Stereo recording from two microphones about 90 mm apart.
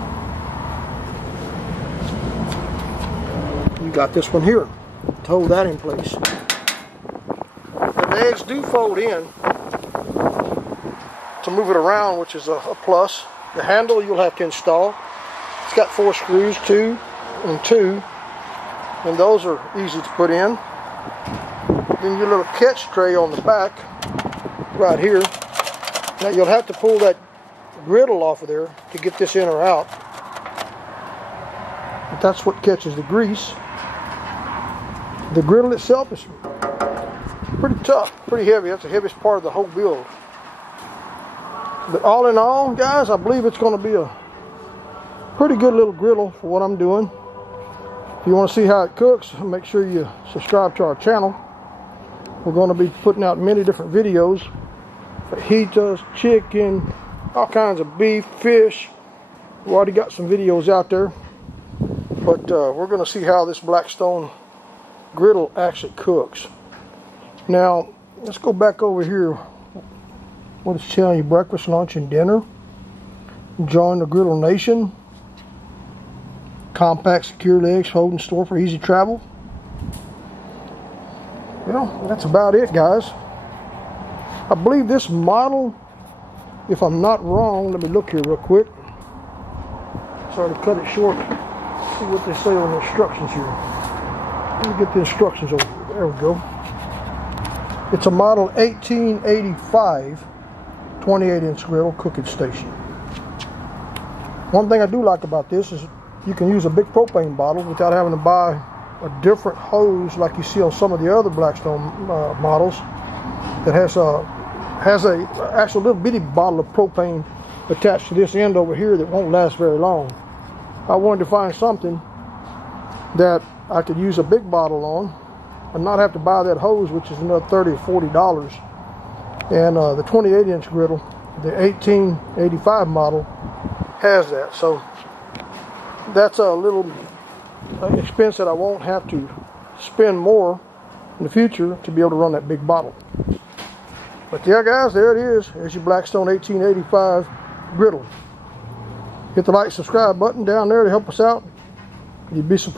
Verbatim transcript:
You got this one here to hold that in place. But the eggs do fold in to move it around, which is a, a plus. The handle you'll have to install. It's got four screws, two and two, and those are easy to put in. Then your little catch tray on the back, right here. Now you'll have to pull that griddle off of there to get this in or out. But that's what catches the grease. The griddle itself is pretty tough, pretty heavy. That's the heaviest part of the whole build. But all in all, guys, I believe it's going to be a pretty good little griddle for what I'm doing. If you want to see how it cooks, make sure you subscribe to our channel. We're going to be putting out many different videos. Fajitas, chicken, all kinds of beef, fish. We already got some videos out there. But uh, we're going to see how this Blackstone griddle actually cooks. Now, let's go back over here. What it's telling you, breakfast, lunch, and dinner. Join the Griddle Nation. Compact, secure legs, hold and store for easy travel. Well, that's about it, guys. I believe this model, if I'm not wrong, let me look here real quick. Sorry to cut it short. Let's see what they say on the instructions here. Let me get the instructions over here. There we go. It's a model eighteen eighty-five twenty-eight inch griddle cooking station. One thing I do like about this is you can use a big propane bottle without having to buy a different hose like you see on some of the other Blackstone uh, models that has a has a actual little bitty bottle of propane attached to this end over here that won't last very long. I wanted to find something that I could use a big bottle on and not have to buy that hose, which is another thirty or forty dollars. And uh, the twenty-eight inch griddle, the eighteen eighty-five model, has that. So that's a little expense that I won't have to spend more in the future to be able to run that big bottle. But yeah, guys, there it is. There's your Blackstone eighteen eighty-five griddle. Hit the like, subscribe button down there to help us out. You'd be surprised.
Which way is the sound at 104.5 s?
15° left (ahead or behind).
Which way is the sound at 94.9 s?
20° left (ahead or behind).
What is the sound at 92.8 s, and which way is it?
Speech, 20° left (ahead or behind).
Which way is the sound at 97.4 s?
20° left (ahead or behind).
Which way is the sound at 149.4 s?
15° left (ahead or behind).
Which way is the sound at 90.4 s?
20° left (ahead or behind).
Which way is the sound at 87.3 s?
20° left (ahead or behind).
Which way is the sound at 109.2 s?
15° left (ahead or behind).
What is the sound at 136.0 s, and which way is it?
Speech, 15° left (ahead or behind).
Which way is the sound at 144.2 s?
15° left (ahead or behind).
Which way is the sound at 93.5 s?
55° right (ahead or behind).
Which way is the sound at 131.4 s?
15° left (ahead or behind).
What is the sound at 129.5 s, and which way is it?
Speech, 15° left (ahead or behind).